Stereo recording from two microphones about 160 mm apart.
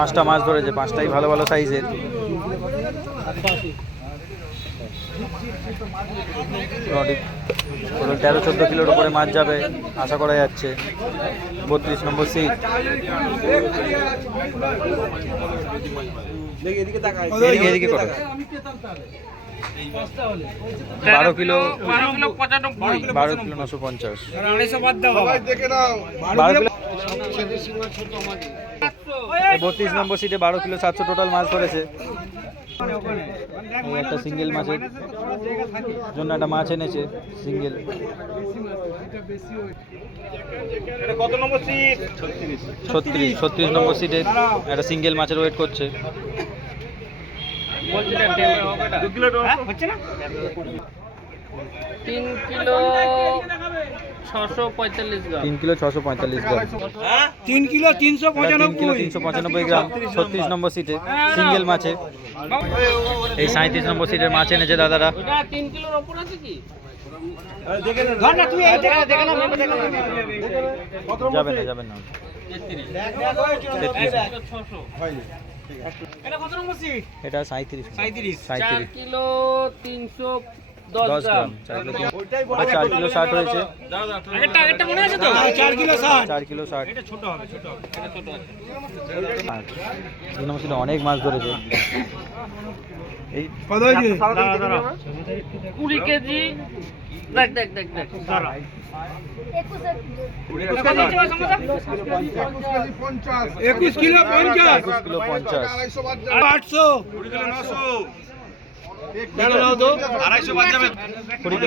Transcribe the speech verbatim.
পাঁচটা মাছ ধরেছে, পাঁচটাই ভালো ভালো সাইজের। তেরো চোদ্দো কিলোর উপরে মাছ যাবে আশা করা যাচ্ছে। বত্রিশ নম্বর সিট। এদিকে করো। বারো কিলো বারো কিলো নশো পঞ্চাশ বত্রিশ নম্বর সিটে বারো কিলো সাতশো টোটাল মাছ ধরেছে। একটা সিঙ্গেল মাছের জন্য একটা মাছ এনেছে সিঙ্গেল। ছত্রিশ ছত্রিশ নম্বর সিটে একটা সিঙ্গেল মাছের ওয়েট করছে। তিন কিলো ছশো পঁয়তাল্লিশ গ্রাম তিন কিলো ছশো পঁয়তাল্লিশ গ্রাম তিন কিলো তিনশো পঁচানব্বই তিনশো পঁচানব্বই গ্রাম ছত্রিশ নম্বর সিটে সিঙ্গেল মাছে। এই সাঁত্রিশ নম্বর সিটের মাছ এনেছে দাদারা। তিন কিলোর ওপর আছে কি যাবেন না যাবেন না এটা সাঁত্রিশ সাঁত্রিশ সাঁত্রিশ কিলো তিনশো দশ গ্রাম চার কিলো ষাট হয়েছে। চার কিলো ষাট চার কিলো ষাট অনেক মাছ ধরেছে। এই কুড়ি কেজি দেখ দেখ দেখ দেখ একুশ কিলো পঞ্চাশ একুশ কিলো পঞ্চাশ আটশো কুড়ি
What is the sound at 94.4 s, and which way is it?
Speech, 40° left (ahead or behind).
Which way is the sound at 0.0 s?
5° left (ahead or behind).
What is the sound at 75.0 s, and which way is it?
A man's voice, 50° right (ahead or behind).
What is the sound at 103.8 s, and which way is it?
Speech, 90° left.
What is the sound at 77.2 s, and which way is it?
Speech, 20° left (ahead or behind).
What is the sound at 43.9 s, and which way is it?
Speech, 5° left (ahead or behind).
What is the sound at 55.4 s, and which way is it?
Speech, 20° left (ahead or behind).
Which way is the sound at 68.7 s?
35° right (ahead or behind).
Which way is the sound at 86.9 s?
30° left (ahead or behind).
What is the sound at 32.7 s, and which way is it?
Speech, 45° left (ahead or behind).